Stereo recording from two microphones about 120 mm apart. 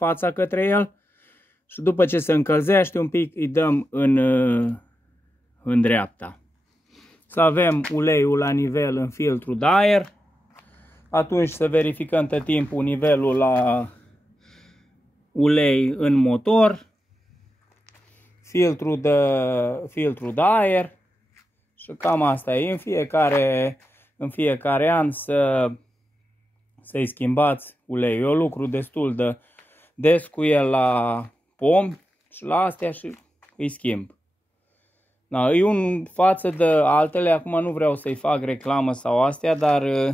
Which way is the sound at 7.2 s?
15° left (ahead or behind).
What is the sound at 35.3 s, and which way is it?
Speech, 10° left (ahead or behind).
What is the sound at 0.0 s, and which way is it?
Speech, 20° left (ahead or behind).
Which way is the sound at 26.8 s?
15° left (ahead or behind).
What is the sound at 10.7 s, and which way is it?
Speech, 15° left (ahead or behind).